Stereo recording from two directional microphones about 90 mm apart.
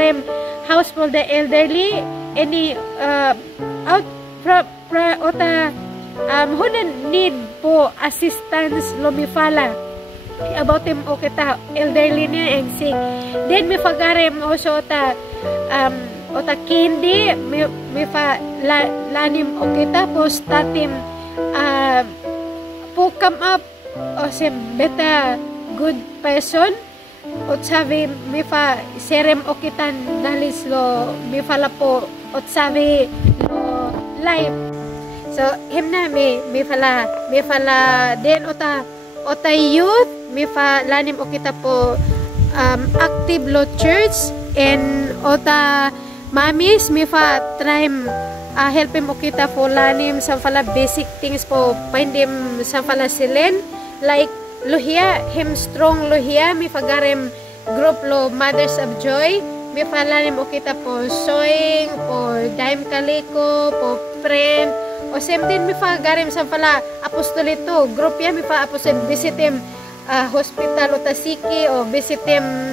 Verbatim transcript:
household the elderly, any uh, out from ota um who need po assistance lumifala about him okay ta elderly niya and sick. Then may fagarem also ta um ota candy may may fa la, lanim okay ta post tatim uh, po come up o sem beta good person ot sabi may fa serem okay ta nalis lo may fala po ot sabi lo life. So him na may may fala may fala then ota ota youth may fa lanim o kita po um, active lo church and ota mamis may fa try uh, help him o kita po lanim sa fala basic things po find him sa fala silen like lohia him strong lohia may fa garem group lo Mothers of Joy may fa lanim o kita po sewing po dime kaliko po print o same din mi fa garim sa pala apostolito group ya mi fa apostol visit him uh, hospital o tasiki o visit him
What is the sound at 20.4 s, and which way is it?
Speech, 15° left (ahead or behind).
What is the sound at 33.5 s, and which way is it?
Music, 10° left (ahead or behind).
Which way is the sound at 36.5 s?
10° left (ahead or behind).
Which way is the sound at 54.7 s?
10° left (ahead or behind).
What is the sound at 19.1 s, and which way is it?
Speech, 25° left (ahead or behind).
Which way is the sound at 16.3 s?
20° left (ahead or behind).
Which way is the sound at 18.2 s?
20° left (ahead or behind).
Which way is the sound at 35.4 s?
10° left (ahead or behind).